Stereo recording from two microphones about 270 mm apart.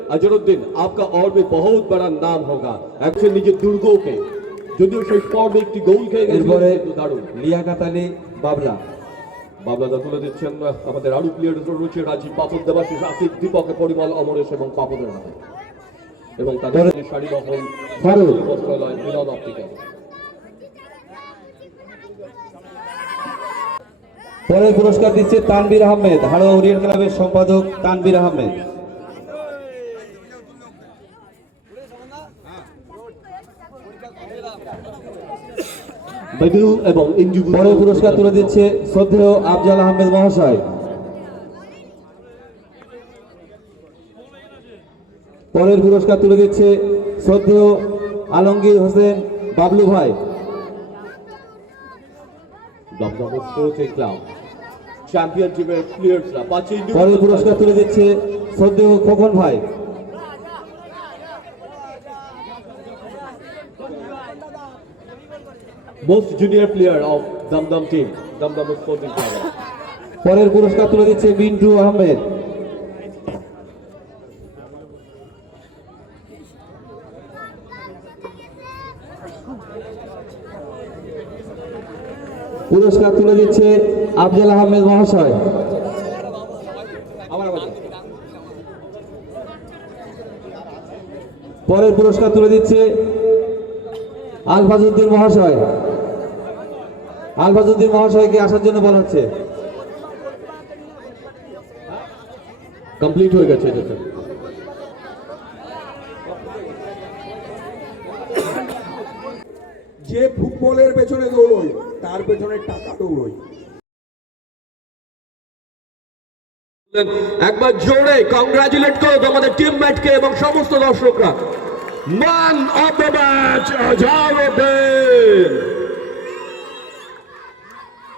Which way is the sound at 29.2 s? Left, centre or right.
Centre.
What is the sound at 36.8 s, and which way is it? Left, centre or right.
A man's voice, right.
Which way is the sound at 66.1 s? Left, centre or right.
Right.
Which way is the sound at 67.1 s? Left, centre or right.
Centre.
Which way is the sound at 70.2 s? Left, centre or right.
Right.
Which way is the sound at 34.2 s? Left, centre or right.
Centre.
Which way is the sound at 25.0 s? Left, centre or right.
Centre.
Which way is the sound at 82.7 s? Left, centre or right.
Right.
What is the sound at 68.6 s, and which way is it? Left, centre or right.
Speech, centre.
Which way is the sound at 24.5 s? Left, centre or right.
Right.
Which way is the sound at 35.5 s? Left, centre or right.
Right.